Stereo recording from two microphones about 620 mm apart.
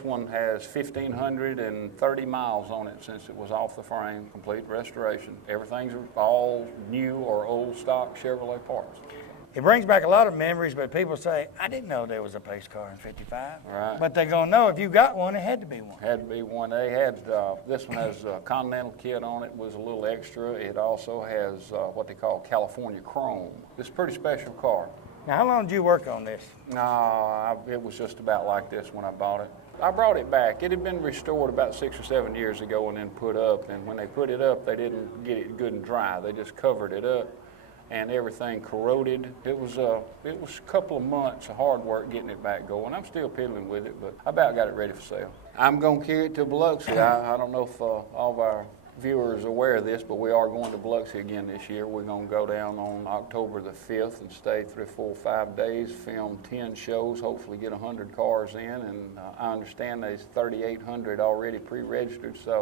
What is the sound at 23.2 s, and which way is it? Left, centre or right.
Speech, right.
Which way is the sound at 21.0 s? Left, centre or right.
Right.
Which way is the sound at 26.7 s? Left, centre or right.
Right.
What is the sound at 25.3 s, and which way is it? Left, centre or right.
Speech, left.